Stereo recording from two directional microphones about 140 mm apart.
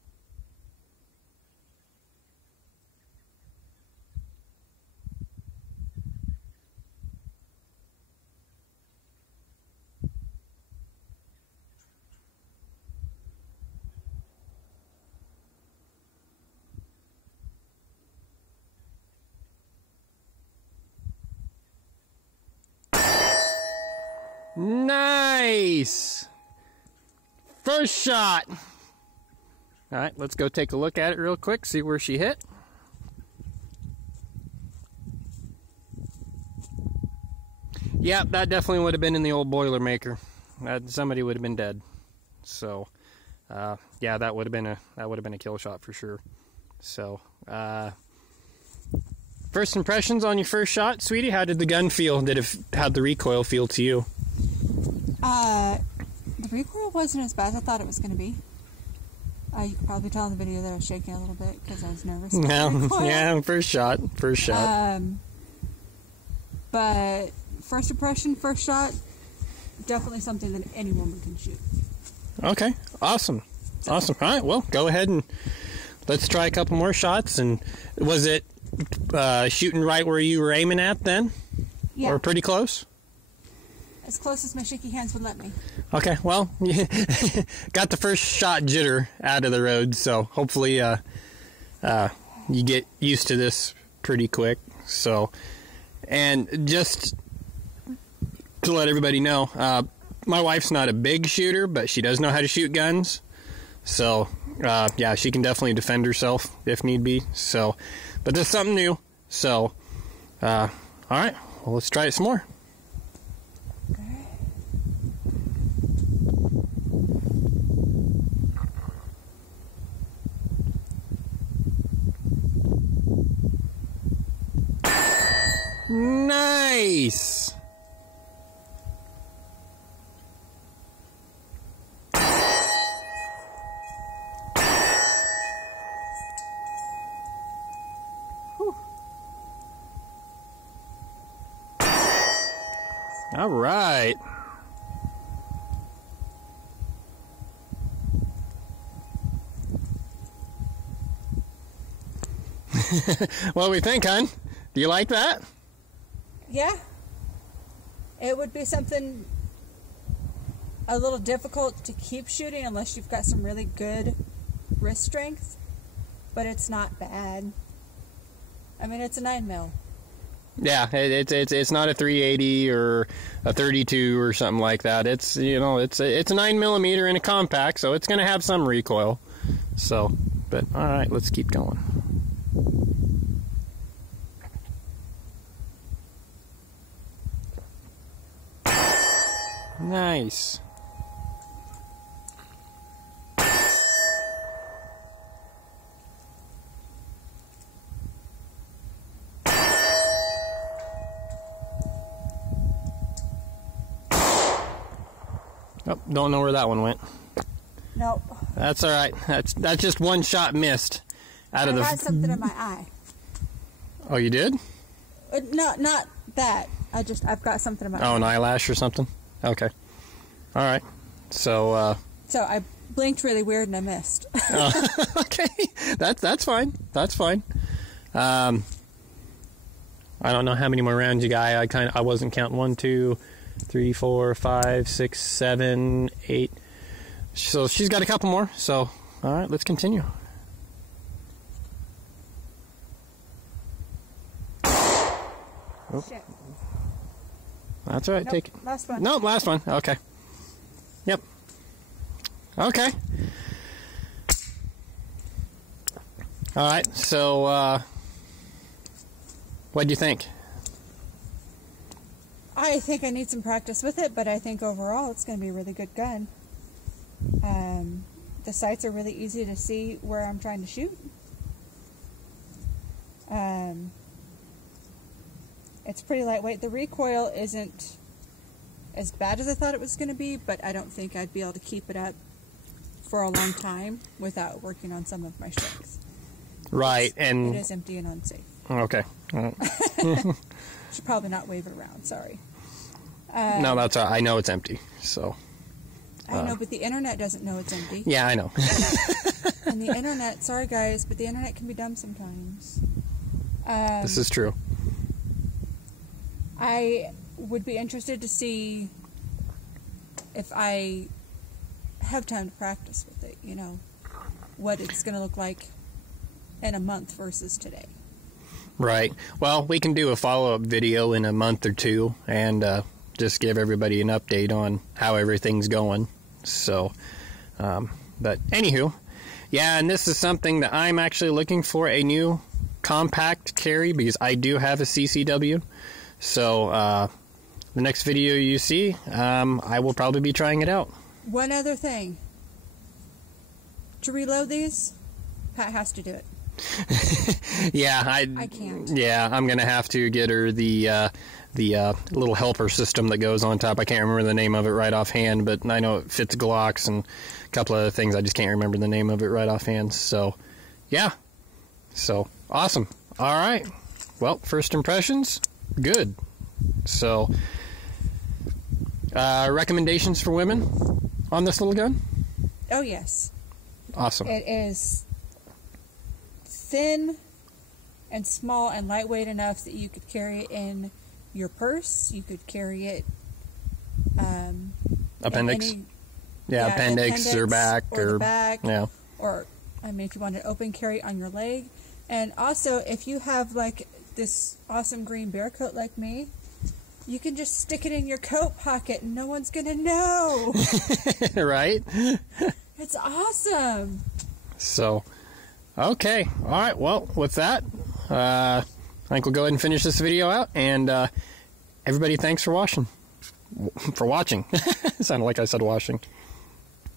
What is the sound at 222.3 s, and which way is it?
A man's voice, 50° left (ahead or behind).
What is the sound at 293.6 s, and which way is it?
Speech, 15° right (ahead or behind).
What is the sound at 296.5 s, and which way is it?
A woman's voice, 60° left (ahead or behind).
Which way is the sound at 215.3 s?
50° left (ahead or behind).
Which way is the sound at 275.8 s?
50° left (ahead or behind).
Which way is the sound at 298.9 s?
5° right (ahead or behind).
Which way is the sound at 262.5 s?
45° left (ahead or behind).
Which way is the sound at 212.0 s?
15° left (ahead or behind).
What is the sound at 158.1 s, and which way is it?
Speech, 45° left (ahead or behind).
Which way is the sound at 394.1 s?
60° left (ahead or behind).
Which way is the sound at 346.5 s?
15° right (ahead or behind).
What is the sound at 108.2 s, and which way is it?
Speech, 5° right (ahead or behind).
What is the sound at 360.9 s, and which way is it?
Speech, 10° right (ahead or behind).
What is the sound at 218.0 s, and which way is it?
Speech, 10° right (ahead or behind).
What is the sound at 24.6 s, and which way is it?
Speech, 15° right (ahead or behind).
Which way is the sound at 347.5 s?
10° right (ahead or behind).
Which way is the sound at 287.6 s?
55° left (ahead or behind).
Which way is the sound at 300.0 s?
50° left (ahead or behind).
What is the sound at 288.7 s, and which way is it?
Speech, 15° right (ahead or behind).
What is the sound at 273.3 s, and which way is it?
Speech, 50° left (ahead or behind).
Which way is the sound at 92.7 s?
5° right (ahead or behind).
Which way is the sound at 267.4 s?
50° left (ahead or behind).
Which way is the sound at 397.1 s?
55° left (ahead or behind).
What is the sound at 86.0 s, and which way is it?
Speech, 5° left (ahead or behind).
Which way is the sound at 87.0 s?
5° left (ahead or behind).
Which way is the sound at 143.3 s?
25° right (ahead or behind).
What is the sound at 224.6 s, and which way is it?
Speech, 10° right (ahead or behind).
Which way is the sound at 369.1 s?
15° right (ahead or behind).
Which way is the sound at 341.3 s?
60° left (ahead or behind).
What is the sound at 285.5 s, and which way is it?
Speech, 5° right (ahead or behind).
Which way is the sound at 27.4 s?
15° right (ahead or behind).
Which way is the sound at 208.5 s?
20° right (ahead or behind).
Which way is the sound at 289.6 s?
55° left (ahead or behind).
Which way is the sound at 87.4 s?
5° right (ahead or behind).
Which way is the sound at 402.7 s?
50° left (ahead or behind).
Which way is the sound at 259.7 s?
15° right (ahead or behind).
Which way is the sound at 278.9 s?
55° left (ahead or behind).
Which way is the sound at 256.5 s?
20° right (ahead or behind).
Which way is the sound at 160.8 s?
45° left (ahead or behind).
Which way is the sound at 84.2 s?
60° left (ahead or behind).